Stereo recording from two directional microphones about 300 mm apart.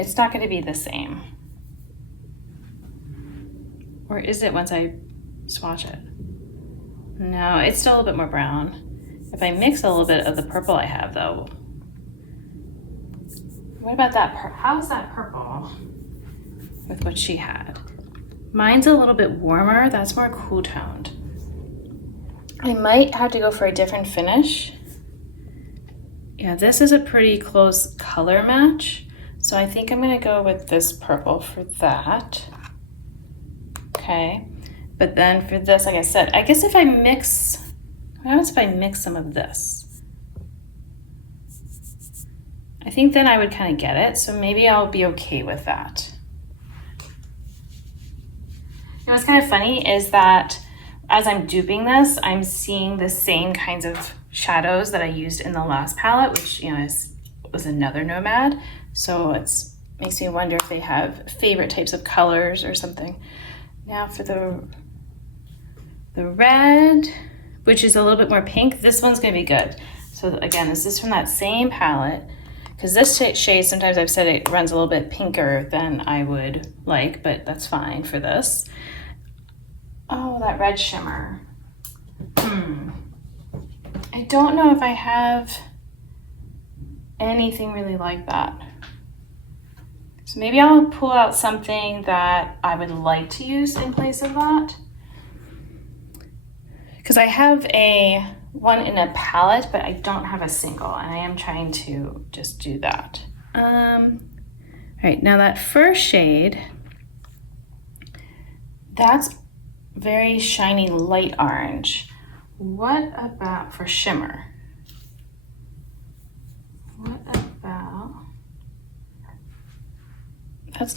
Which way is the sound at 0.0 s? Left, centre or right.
Centre.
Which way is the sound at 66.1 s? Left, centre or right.
Left.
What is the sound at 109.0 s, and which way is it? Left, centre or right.
Speech, left.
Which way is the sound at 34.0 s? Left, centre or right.
Centre.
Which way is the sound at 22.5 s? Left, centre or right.
Centre.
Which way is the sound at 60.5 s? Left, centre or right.
Centre.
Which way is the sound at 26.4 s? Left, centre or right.
Left.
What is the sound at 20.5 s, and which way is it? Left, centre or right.
A woman's voice, left.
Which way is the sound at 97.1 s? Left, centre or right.
Left.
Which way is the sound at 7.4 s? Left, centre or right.
Left.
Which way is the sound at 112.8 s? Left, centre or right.
Centre.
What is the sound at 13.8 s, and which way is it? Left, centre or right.
A woman's voice, centre.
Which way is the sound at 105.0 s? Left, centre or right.
Left.